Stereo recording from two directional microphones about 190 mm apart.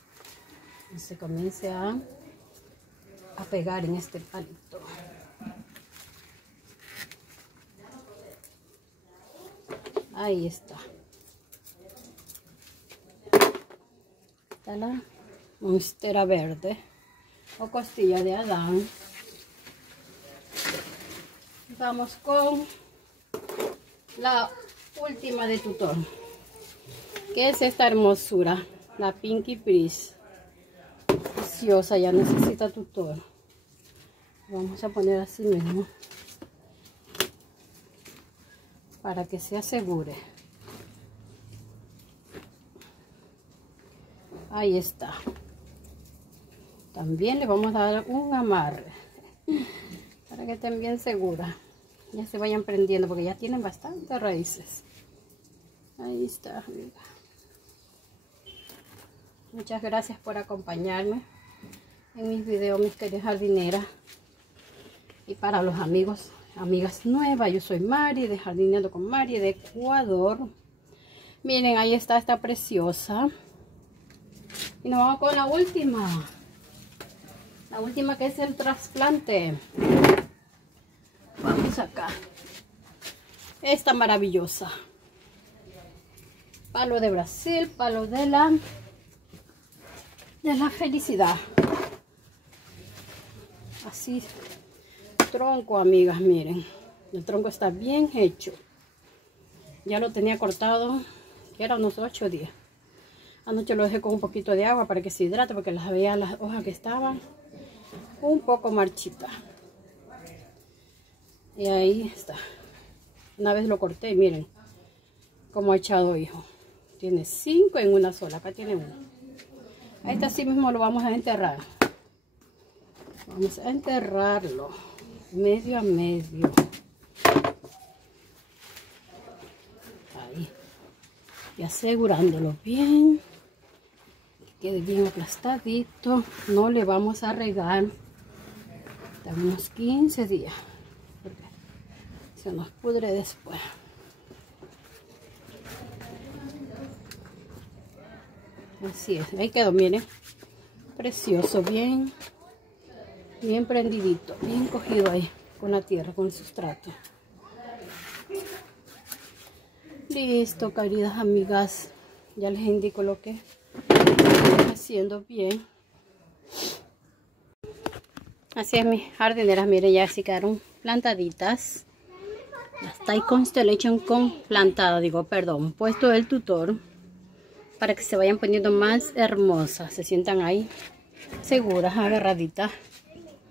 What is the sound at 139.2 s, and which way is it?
Speech, 25° left (ahead or behind).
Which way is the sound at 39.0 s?
20° left (ahead or behind).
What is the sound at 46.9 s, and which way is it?
A woman's voice, 25° left (ahead or behind).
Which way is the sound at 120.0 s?
30° left (ahead or behind).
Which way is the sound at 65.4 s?
20° left (ahead or behind).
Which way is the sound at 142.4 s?
25° left (ahead or behind).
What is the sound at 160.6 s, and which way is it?
A woman's voice, 20° left (ahead or behind).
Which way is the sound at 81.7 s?
Centre (ahead or behind).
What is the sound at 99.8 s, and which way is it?
Speech, 30° left (ahead or behind).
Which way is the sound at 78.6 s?
25° left (ahead or behind).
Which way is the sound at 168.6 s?
5° right (ahead or behind).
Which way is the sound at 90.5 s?
10° left (ahead or behind).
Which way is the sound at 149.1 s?
25° left (ahead or behind).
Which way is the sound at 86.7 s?
30° left (ahead or behind).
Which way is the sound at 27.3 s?
20° left (ahead or behind).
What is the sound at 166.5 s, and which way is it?
Sneeze, 30° left (ahead or behind).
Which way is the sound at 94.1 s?
25° left (ahead or behind).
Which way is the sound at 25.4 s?
35° left (ahead or behind).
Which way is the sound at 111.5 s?
30° left (ahead or behind).